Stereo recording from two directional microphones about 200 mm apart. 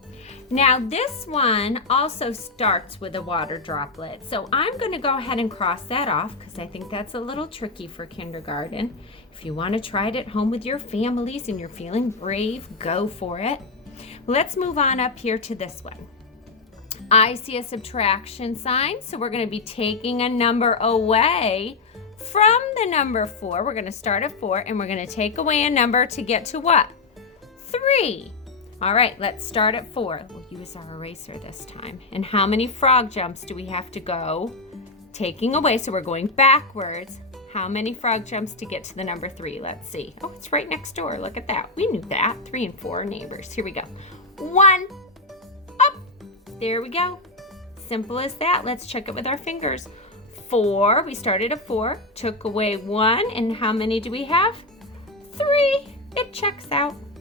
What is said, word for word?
Now this one also starts with a water droplet. So I'm going to go ahead and cross that off because I think that's a little tricky for kindergarten. If you want to try it at home with your families and you're feeling brave, go for it. Let's move on up here to this one. I see a subtraction sign, so we're going to be taking a number away from the number four. We're going to start at four and we're going to take away a number to get to what? Three. All right, let's start at four. We'll use our eraser this time. And how many frog jumps do we have to go? Taking away, so we're going backwards. How many frog jumps to get to the number three? Let's see. Oh, it's right next door. Look at that. We knew that. Three and four neighbors. Here we go. One. Up. There we go. Simple as that. Let's check it with our fingers. Four. We started at four. Took away one. And how many do we have? Three. It checks out.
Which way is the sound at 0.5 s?
35° left (ahead or behind).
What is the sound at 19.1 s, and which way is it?
Speech, 30° left (ahead or behind).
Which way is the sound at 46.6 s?
30° left (ahead or behind).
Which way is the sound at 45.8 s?
35° left (ahead or behind).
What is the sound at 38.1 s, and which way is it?
Speech, 35° left (ahead or behind).